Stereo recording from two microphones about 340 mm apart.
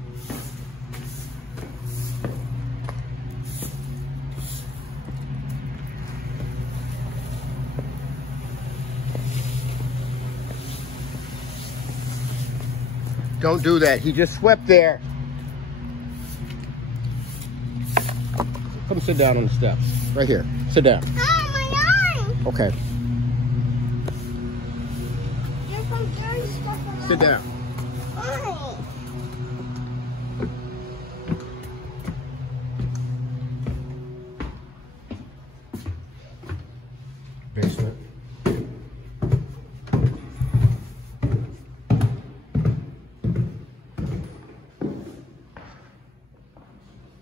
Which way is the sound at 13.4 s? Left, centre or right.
Centre.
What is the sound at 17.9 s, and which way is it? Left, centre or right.
Music, centre.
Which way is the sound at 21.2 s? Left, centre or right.
Centre.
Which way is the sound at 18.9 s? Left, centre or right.
Centre.